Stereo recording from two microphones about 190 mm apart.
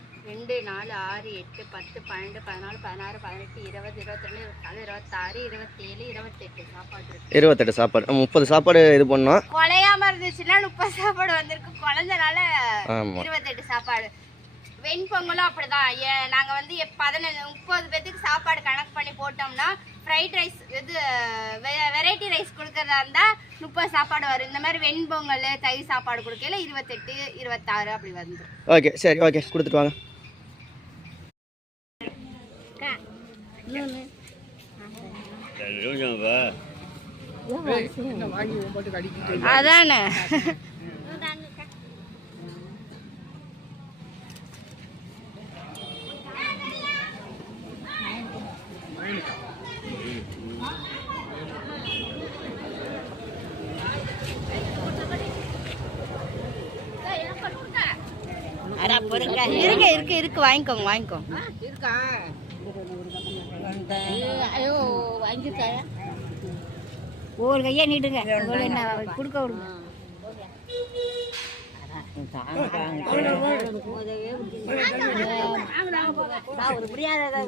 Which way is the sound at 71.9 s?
45° left (ahead or behind).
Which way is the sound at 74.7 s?
55° right (ahead or behind).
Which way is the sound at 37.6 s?
55° left (ahead or behind).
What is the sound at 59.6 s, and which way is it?
Speech, 10° right (ahead or behind).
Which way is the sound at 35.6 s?
50° left (ahead or behind).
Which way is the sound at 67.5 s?
35° left (ahead or behind).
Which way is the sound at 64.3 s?
55° right (ahead or behind).